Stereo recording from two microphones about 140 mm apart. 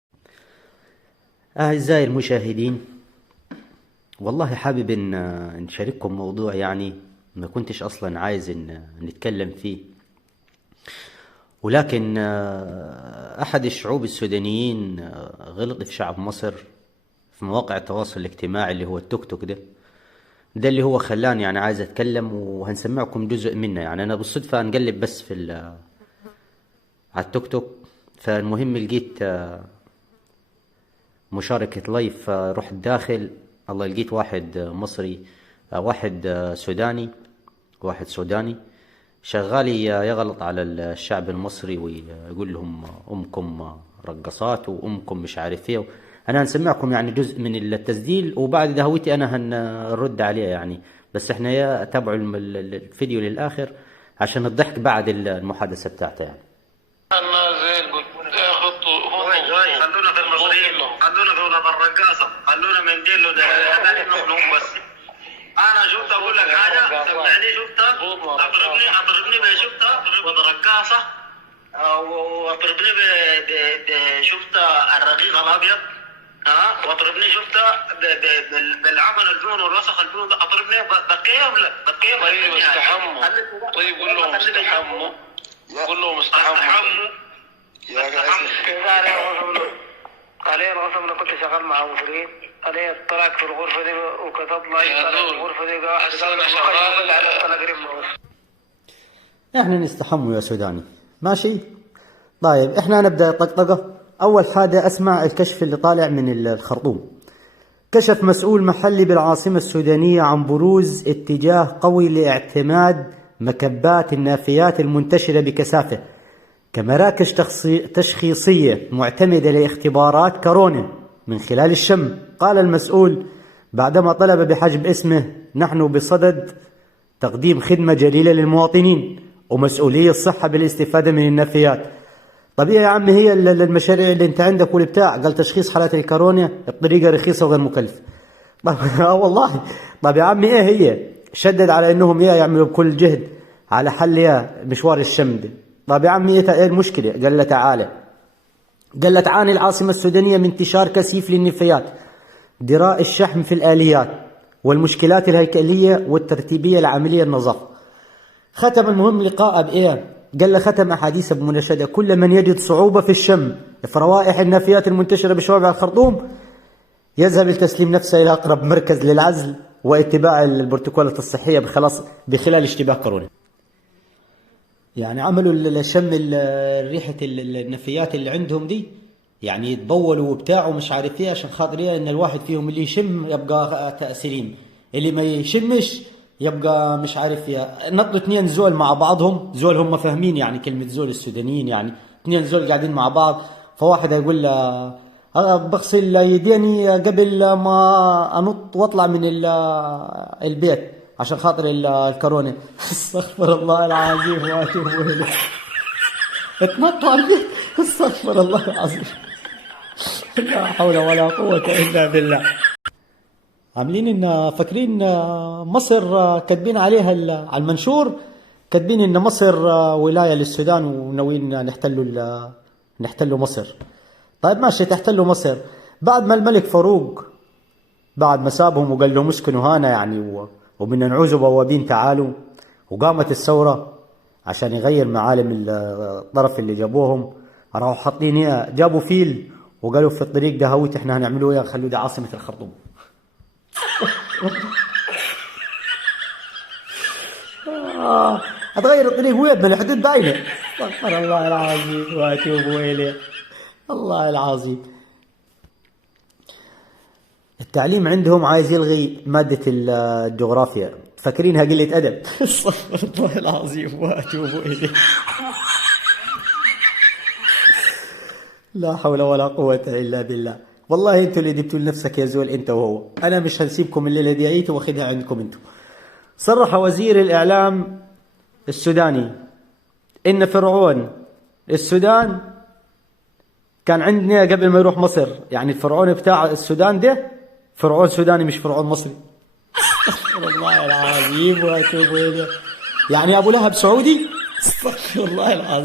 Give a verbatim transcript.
أعزائي المشاهدين، والله حابب إن نشارككم موضوع يعني ما كنتش أصلا عايز إن نتكلم فيه، ولكن أحد الشعوب السودانيين غلط في شعب مصر في مواقع التواصل الاجتماعي اللي هو التوك توك ده ده اللي هو خلاني يعني عايز أتكلم، وهنسمعكم جزء منه. يعني أنا بالصدفة نقلب بس في على التوك توك، فالمهم لقيت مشاركة لايف، رحت داخل الله لقيت واحد مصري واحد سوداني واحد سوداني شغال يغلط على الشعب المصري ويقول لهم أمكم رقصات وأمكم مش عارف ايه. أنا هنسمعكم يعني جزء من التسجيل، وبعد دهوتي أنا هنرد عليه يعني، بس احنا يا تابعوا الفيديو للآخر عشان الضحك بعد المحادثة بتاعته يعني. خلونا في المصريين، خلونا في ولاد الرقاصة، خلونا من ديل له ده نحن بس. أنا شفت أقول لك حاجة، سمعني شفتها، أضربني أضربني بشفتها ولاد الرقاصة، وأضربني بشفتها الرقيق الأبيض، ها، وأضربني شفتها بالعمل الفنون والوسخ الفنون، أضربني بقيهم لا بقيهم. طيب استحموا، طيب قول لهم استحموا، قول لهم استحموا. يا عليه الغصب انا كنت شغال مع مصريين، عليه طلعت في الغرفه دي وكتب لايك في الغرفه دي قاعد شغال على قريب منه. احنا نستحموا يا سوداني، ماشي؟ طيب احنا نبدا الطقطقه. اول حاجه اسمع الكشف اللي طالع من الخرطوم. كشف مسؤول محلي بالعاصمه السودانيه عن بروز اتجاه قوي لاعتماد مكبات النافيات المنتشره بكثافه كمراكز تشخيصية معتمدة لاختبارات كورونا من خلال الشم. قال المسؤول بعدما طلب بحجب اسمه: نحن بصدد تقديم خدمة جليلة للمواطنين ومسؤولية الصحة بالاستفادة من النافيات. طبيعي يا عمي، هي المشاريع اللي انت عندك والبتاع قال تشخيص حالات الكورونا بطريقة رخيصة وغير مكلفة. طب اه والله، طب يا عمي ايه هي؟ شدد على انهم ايه يعملوا بكل جهد على حل مشوار الشم ده. طب يا عمي ايه المشكلة؟ قال له تعالى، قال له تعاني العاصمة السودانية من انتشار كثيف للنفايات، دراء الشحم في الآليات والمشكلات الهيكلية والترتيبية لعملية النظافة. ختم المهم لقاء بإيه؟ قال له ختم أحاديث بمناشدة كل من يجد صعوبة في الشم في روائح النافيات المنتشرة بشوارع الخرطوم يذهب لتسليم نفسه إلى أقرب مركز للعزل واتباع البروتوكولات الصحية بخلاص بخلال اشتباه كورونا. يعني عملوا الشم ريحة النفايات اللي عندهم دي، يعني يتبولوا وبتاع ومش عارف ايه، عشان خاطر ايه ان الواحد فيهم اللي يشم يبقى سليم، اللي ما يشمش يبقى مش عارف ايه. نطلوا اثنين زول مع بعضهم، زول هم فاهمين يعني كلمة زول السودانيين، يعني اثنين زول قاعدين مع بعض، فواحد يقول له بغسل يديني قبل ما انط واطلع من البيت عشان خاطر الكورونا. استغفر الله العظيم واتوب اليه. اتنطوا على البيت، استغفر الله العظيم. لا حول ولا قوة الا بالله. عاملين ان فاكرين مصر كاتبين عليها على المنشور، كاتبين ان مصر ولاية للسودان وناويين نحتلوا نحتلوا مصر. طيب ماشي تحتلوا مصر، بعد ما الملك فاروق بعد ما سابهم وقال لهم اسكنوا هنا يعني و وبدنا نعوزوا بوابين تعالوا، وقامت الثورة عشان يغير معالم الطرف اللي جابوهم، راحوا حاطين ايه، جابوا فيل وقالوا في الطريق ده هويت احنا هنعملوا ايه، نخلوا ده عاصمة الخرطوم. آه هتغير الطريق وين؟ من الحدود باينة. استغفر الله العظيم واتوب اليه. الله العظيم. التعليم عندهم عايز يلغي مادة الجغرافيا، فاكرينها قلة أدب. استغفر الله العظيم وأتوب إليه. لا حول ولا قوة إلا بالله. والله أنتوا اللي جبتوا لنفسك يا زول أنت وهو، أنا مش هنسيبكم الليلة دي عيتوا واخدها عندكم أنتوا. صرح وزير الإعلام السوداني إن فرعون السودان كان عندنا قبل ما يروح مصر، يعني الفرعون بتاع السودان ده فرعون سوداني مش فرعون مصري. استغفر الله العظيم واتوب اليه. يعني ابو لهب سعودي؟ استغفر الله العظيم.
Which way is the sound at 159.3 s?
35° right (ahead or behind).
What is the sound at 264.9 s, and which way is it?
Laughter, 20° right (ahead or behind).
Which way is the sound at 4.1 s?
10° right (ahead or behind).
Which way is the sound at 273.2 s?
25° right (ahead or behind).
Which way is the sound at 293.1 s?
35° right (ahead or behind).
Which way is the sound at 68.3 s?
80° right.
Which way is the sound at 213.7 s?
45° right (ahead or behind).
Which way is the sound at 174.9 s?
35° right (ahead or behind).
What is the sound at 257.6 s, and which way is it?
A man's voice, 25° right (ahead or behind).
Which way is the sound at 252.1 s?
15° right (ahead or behind).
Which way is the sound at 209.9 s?
30° right (ahead or behind).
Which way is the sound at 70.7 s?
75° right (ahead or behind).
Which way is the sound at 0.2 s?
Centre (ahead or behind).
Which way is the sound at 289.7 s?
20° right (ahead or behind).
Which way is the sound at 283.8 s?
15° right (ahead or behind).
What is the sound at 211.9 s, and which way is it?
Speech, 80° right.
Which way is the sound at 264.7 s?
55° right (ahead or behind).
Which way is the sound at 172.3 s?
35° right (ahead or behind).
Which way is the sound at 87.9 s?
70° right (ahead or behind).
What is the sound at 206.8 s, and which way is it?
A man's voice, 40° right (ahead or behind).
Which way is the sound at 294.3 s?
20° right (ahead or behind).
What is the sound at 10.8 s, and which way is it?
A man's voice, centre (ahead or behind).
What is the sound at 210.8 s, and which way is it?
A man's voice, 30° right (ahead or behind).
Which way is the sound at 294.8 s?
50° right (ahead or behind).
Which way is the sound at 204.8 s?
25° right (ahead or behind).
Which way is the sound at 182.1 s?
40° right (ahead or behind).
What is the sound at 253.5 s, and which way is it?
Speech, 30° right (ahead or behind).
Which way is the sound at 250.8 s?
15° right (ahead or behind).